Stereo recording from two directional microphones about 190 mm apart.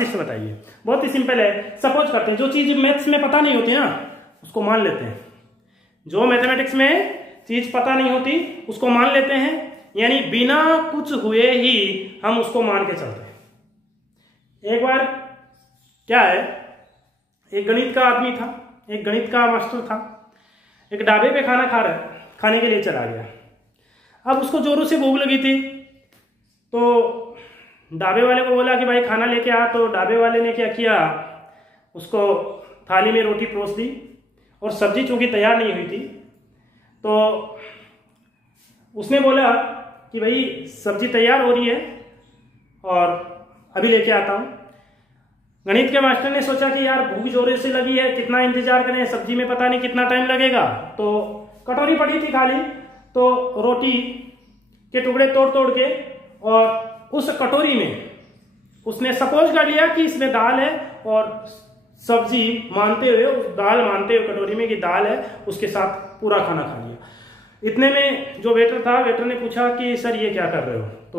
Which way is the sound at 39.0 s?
5° left (ahead or behind).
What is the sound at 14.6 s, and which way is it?
Speech, 15° left (ahead or behind).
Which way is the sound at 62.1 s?
20° left (ahead or behind).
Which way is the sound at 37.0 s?
10° left (ahead or behind).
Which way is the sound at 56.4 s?
20° left (ahead or behind).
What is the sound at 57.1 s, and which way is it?
A man's voice, 15° left (ahead or behind).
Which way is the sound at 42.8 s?
5° left (ahead or behind).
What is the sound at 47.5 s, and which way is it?
A man's voice, 15° left (ahead or behind).